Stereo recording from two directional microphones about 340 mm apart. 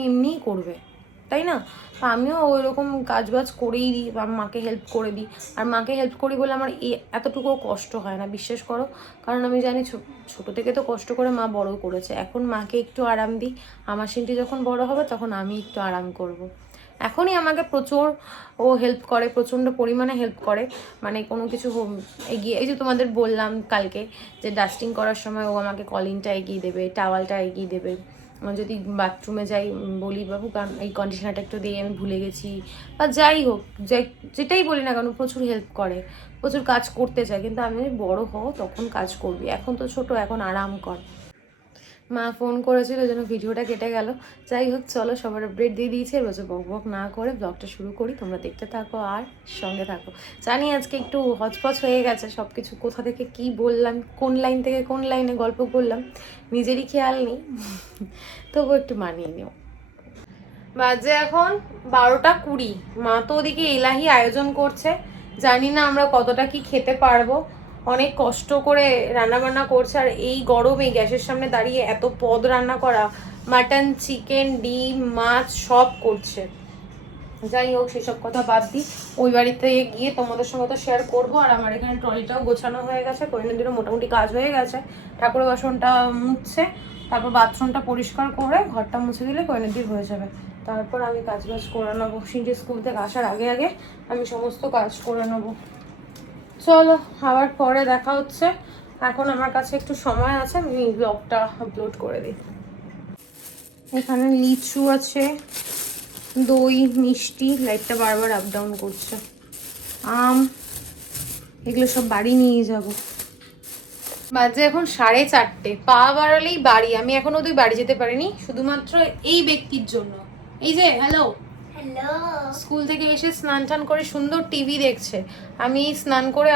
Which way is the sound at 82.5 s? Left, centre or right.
Centre.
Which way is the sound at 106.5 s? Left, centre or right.
Centre.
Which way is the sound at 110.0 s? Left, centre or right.
Centre.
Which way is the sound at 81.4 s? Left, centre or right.
Centre.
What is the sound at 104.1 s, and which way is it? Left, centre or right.
A woman's voice, centre.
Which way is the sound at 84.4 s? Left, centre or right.
Centre.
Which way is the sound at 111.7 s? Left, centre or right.
Centre.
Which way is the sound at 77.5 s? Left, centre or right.
Centre.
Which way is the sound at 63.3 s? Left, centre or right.
Centre.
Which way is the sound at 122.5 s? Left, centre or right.
Centre.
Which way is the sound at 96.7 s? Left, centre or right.
Centre.